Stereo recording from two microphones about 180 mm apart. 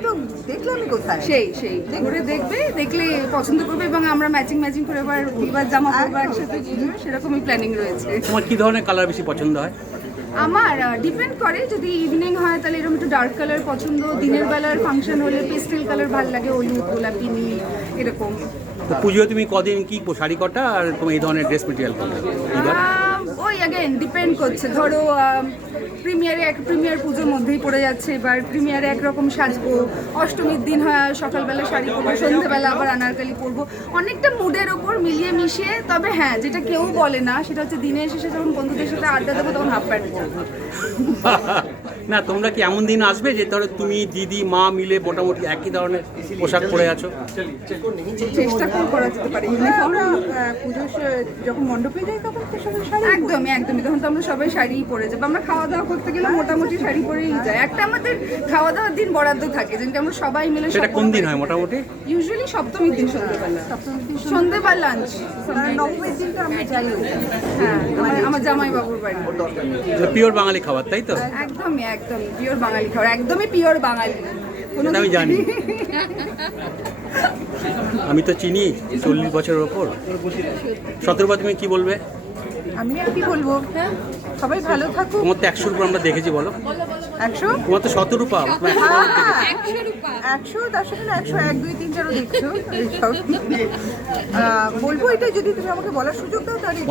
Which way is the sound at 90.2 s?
10° right (ahead or behind).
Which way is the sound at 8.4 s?
10° right (ahead or behind).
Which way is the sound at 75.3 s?
10° left (ahead or behind).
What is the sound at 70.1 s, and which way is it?
A man's voice, 15° right (ahead or behind).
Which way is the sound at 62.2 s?
Centre (ahead or behind).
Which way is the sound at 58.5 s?
5° left (ahead or behind).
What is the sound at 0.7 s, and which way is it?
Speech, 20° right (ahead or behind).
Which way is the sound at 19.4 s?
10° right (ahead or behind).